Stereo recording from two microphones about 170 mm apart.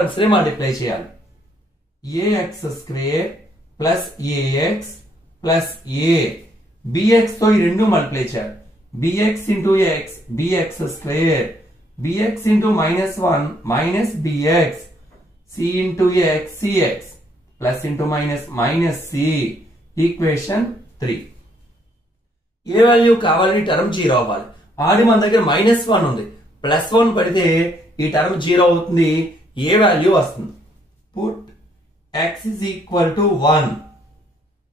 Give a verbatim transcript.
Multiply చేయాలి. AX square plus a x plus ఏ bx తో ఈ రెండు మల్టిప్లై చేయాలి. Bx into X bx square, bx into minus one minus bx, C into X CX plus into minus minus C. Equation three. ఏ value కావాలని term zero అవ్వాలి. ఆడి మన దగ్గర minus one ఉంది, plus one పడితే ఈ టర్మ్ జీరో అవుతుంది, ఏ value వస్తుంది. Put x is equal to one.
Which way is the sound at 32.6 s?
25° left (ahead or behind).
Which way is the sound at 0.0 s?
25° left (ahead or behind).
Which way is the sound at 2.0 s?
20° left (ahead or behind).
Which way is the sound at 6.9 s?
20° left (ahead or behind).